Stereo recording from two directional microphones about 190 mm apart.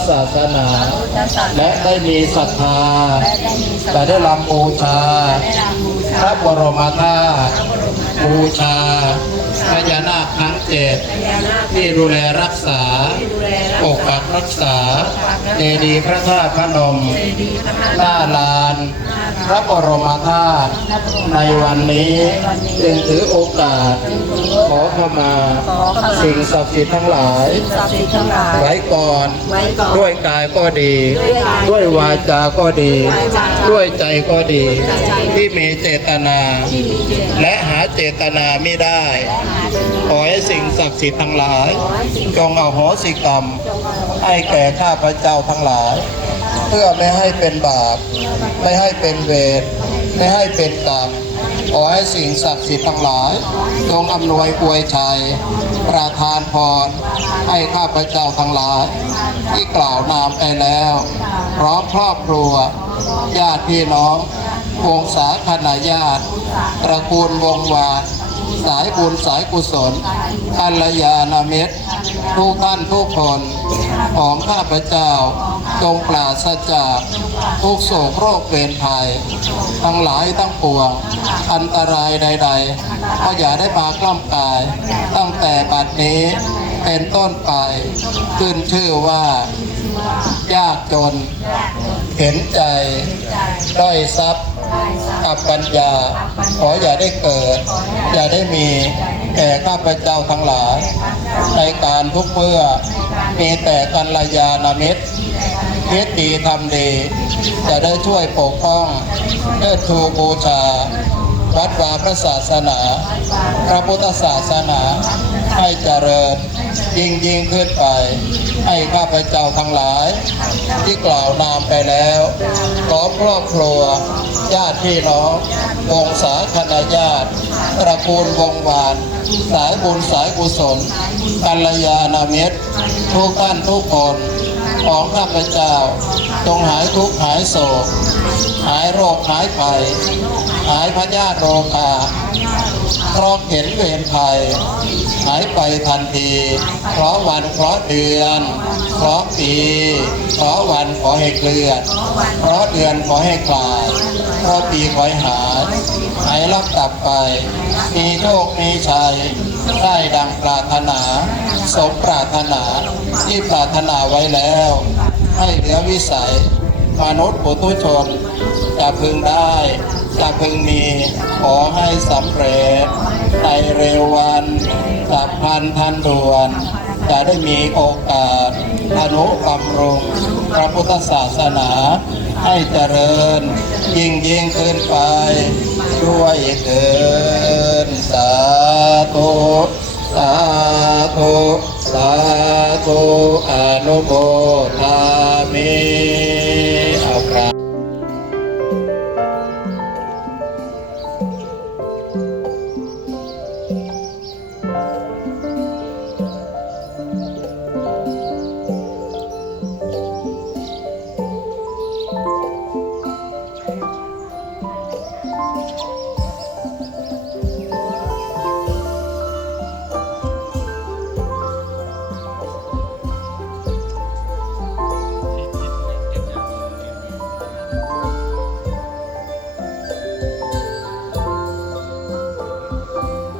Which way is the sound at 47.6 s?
30° left (ahead or behind).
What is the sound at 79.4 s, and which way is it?
Speech, 35° left (ahead or behind).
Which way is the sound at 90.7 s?
35° left (ahead or behind).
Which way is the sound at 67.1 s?
30° left (ahead or behind).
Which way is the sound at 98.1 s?
75° left (ahead or behind).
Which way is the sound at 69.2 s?
30° left (ahead or behind).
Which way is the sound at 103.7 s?
70° left (ahead or behind).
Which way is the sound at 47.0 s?
55° left (ahead or behind).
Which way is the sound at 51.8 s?
65° left (ahead or behind).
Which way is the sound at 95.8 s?
35° left (ahead or behind).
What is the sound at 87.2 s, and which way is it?
Speech, 35° left (ahead or behind).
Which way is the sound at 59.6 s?
60° left (ahead or behind).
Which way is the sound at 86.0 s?
70° left (ahead or behind).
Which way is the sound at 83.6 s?
35° left (ahead or behind).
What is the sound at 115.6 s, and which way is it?
Speech, 70° left (ahead or behind).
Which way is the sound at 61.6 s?
30° left (ahead or behind).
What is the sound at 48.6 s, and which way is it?
A man's voice, 55° left (ahead or behind).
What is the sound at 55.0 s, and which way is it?
Speech, 60° left (ahead or behind).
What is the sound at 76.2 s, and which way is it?
Speech, 30° left (ahead or behind).